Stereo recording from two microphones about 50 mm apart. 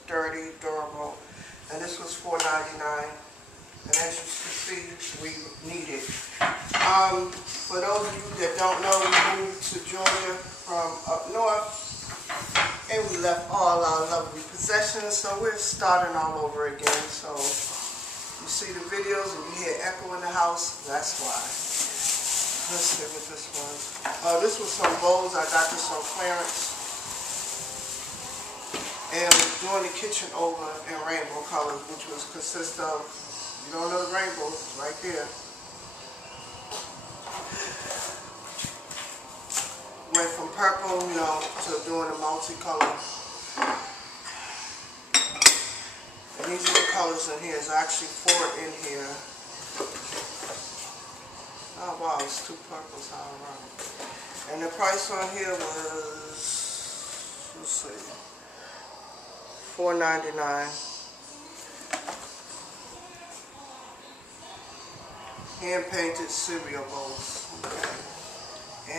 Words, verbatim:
sturdy, durable, and this was four ninety-nine. And as you can see, we need it. Um, for those of you that don't know, we moved to Georgia from up north, and we left all our lovely possessions, so we're starting all over again. So you see the videos and you hear echo in the house, that's why. Let's see what this was. Uh, this was some bowls. I got this on clearance. And was doing the kitchen over in rainbow colors, which was consist of, you don't know the rainbow, it's right there. Went from purple, you know, to doing a multicolor. And these are the colors in here. There's actually four in here. Oh wow, it's two purples all around. And the price on here was, let's see, four ninety-nine. Hand painted cereal bowls. Okay.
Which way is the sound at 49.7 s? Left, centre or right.
Centre.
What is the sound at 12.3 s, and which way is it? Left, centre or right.
Dishes, centre.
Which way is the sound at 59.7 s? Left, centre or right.
Centre.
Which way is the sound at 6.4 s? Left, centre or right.
Centre.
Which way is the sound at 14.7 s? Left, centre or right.
Centre.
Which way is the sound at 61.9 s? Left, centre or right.
Centre.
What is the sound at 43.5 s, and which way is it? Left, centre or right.
Wood, centre.